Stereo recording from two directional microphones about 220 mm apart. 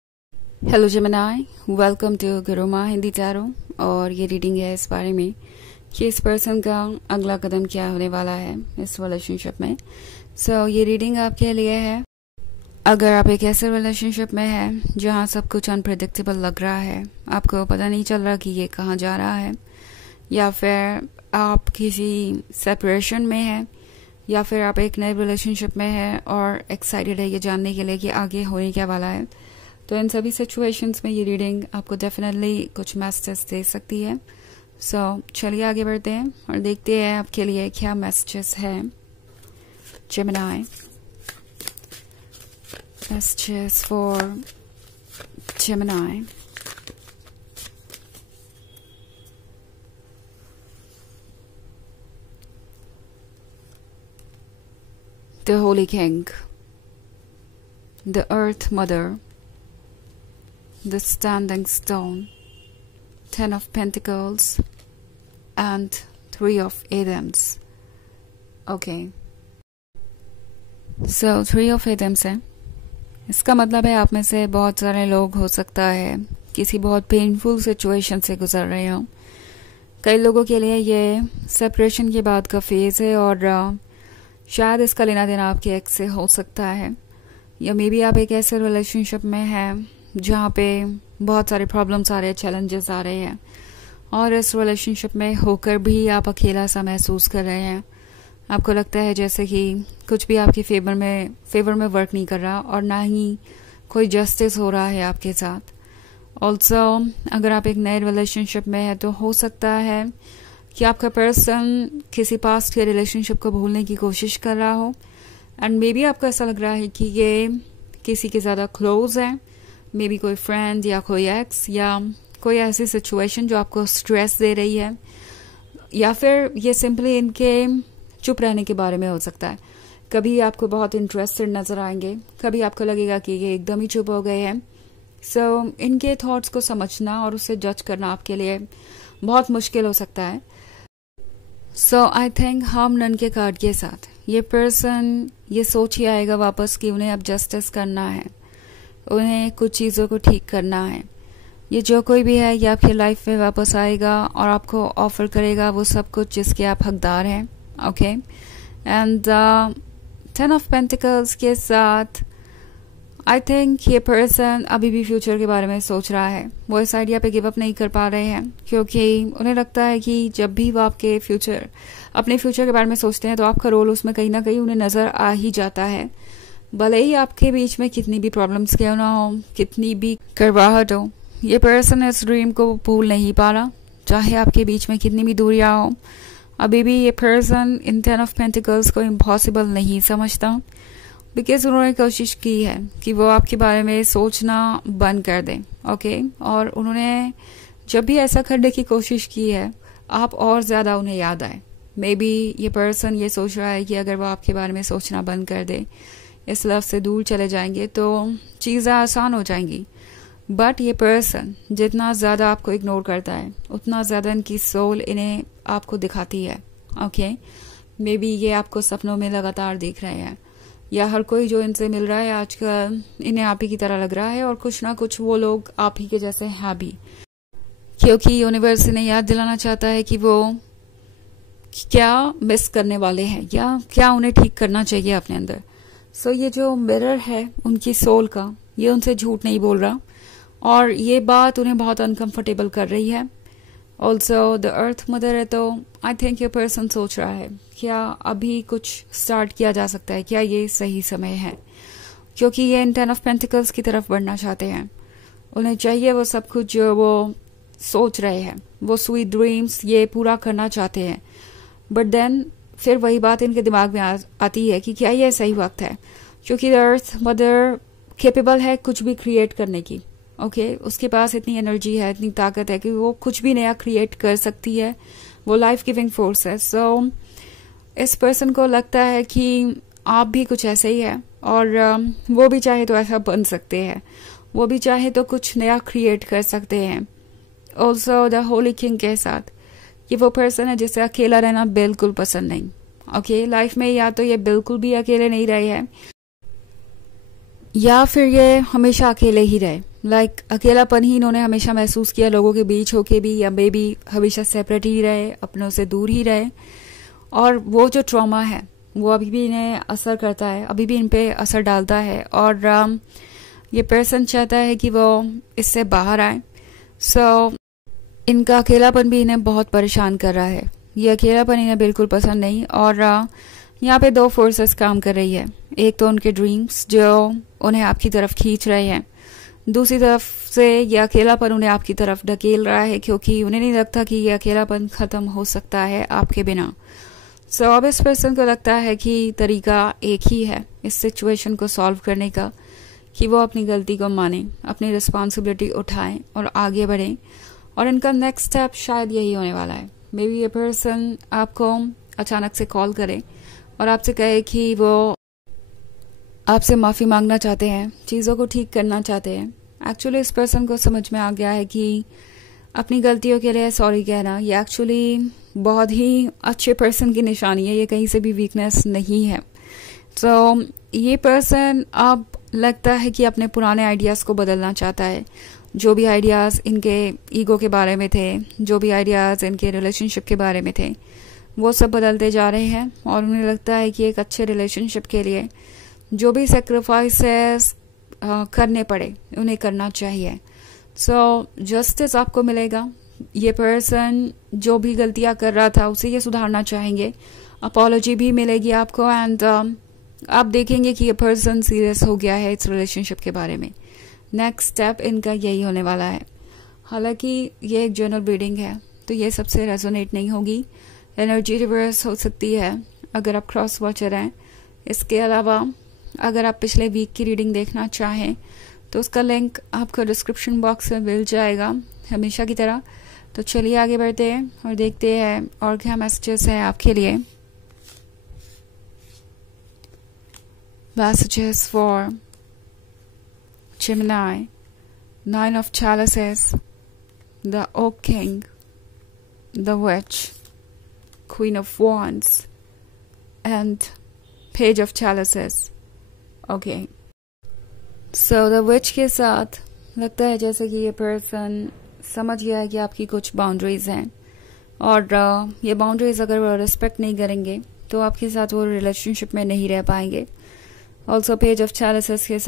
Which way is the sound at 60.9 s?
40° left (ahead or behind).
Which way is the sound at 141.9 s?
35° left (ahead or behind).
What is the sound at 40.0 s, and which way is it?
A woman's voice, 30° left (ahead or behind).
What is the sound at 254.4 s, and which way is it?
A woman's voice, 35° left (ahead or behind).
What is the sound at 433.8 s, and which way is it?
A woman's voice, 45° left (ahead or behind).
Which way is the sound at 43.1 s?
35° left (ahead or behind).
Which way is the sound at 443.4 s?
40° left (ahead or behind).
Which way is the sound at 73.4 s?
40° left (ahead or behind).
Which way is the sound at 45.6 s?
35° left (ahead or behind).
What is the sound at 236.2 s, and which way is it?
A woman's voice, 15° left (ahead or behind).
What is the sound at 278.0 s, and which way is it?
A woman's voice, 35° left (ahead or behind).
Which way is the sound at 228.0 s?
35° left (ahead or behind).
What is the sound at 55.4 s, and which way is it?
Speech, 45° left (ahead or behind).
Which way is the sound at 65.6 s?
40° left (ahead or behind).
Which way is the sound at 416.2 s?
35° left (ahead or behind).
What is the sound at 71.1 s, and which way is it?
Speech, 40° left (ahead or behind).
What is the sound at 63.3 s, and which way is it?
A woman's voice, 40° left (ahead or behind).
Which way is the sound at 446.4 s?
20° left (ahead or behind).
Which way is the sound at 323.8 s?
35° left (ahead or behind).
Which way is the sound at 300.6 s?
35° left (ahead or behind).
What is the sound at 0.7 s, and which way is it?
A woman's voice, 30° left (ahead or behind).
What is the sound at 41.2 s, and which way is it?
Shuffling cards, 5° left (ahead or behind).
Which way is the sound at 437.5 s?
40° left (ahead or behind).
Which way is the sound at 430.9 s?
45° left (ahead or behind).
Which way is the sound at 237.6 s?
35° left (ahead or behind).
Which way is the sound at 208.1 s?
35° left (ahead or behind).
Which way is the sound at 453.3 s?
35° left (ahead or behind).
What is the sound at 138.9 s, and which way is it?
Speech, 25° left (ahead or behind).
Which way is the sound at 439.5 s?
45° left (ahead or behind).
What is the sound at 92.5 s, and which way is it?
A woman's voice, 25° left (ahead or behind).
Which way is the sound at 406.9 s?
20° left (ahead or behind).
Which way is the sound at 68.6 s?
15° left (ahead or behind).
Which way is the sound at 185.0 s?
40° left (ahead or behind).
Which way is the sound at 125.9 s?
30° left (ahead or behind).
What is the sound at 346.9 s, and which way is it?
A woman's voice, 30° left (ahead or behind).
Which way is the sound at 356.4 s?
40° left (ahead or behind).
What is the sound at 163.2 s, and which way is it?
A woman's voice, 35° left (ahead or behind).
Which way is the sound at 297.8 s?
40° left (ahead or behind).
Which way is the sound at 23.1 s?
35° left (ahead or behind).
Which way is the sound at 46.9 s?
10° left (ahead or behind).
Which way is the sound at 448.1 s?
35° left (ahead or behind).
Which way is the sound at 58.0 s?
45° left (ahead or behind).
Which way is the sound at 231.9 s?
35° left (ahead or behind).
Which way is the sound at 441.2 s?
40° left (ahead or behind).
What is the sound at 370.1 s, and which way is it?
Speech, 40° left (ahead or behind).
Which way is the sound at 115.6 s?
30° left (ahead or behind).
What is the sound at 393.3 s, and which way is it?
A woman's voice, 35° left (ahead or behind).